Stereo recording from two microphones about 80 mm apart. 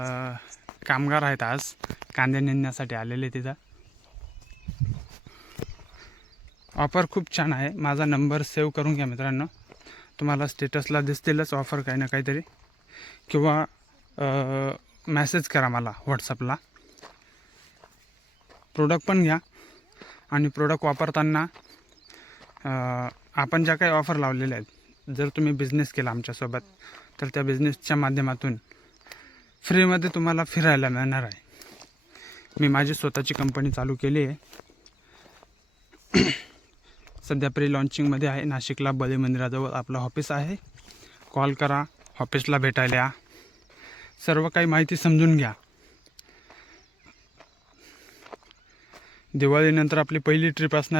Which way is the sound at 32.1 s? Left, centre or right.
Left.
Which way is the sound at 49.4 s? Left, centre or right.
Left.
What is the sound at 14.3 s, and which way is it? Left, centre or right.
Speech, left.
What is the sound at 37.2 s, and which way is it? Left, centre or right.
Speech, centre.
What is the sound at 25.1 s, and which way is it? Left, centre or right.
Speech, left.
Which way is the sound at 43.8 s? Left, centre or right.
Left.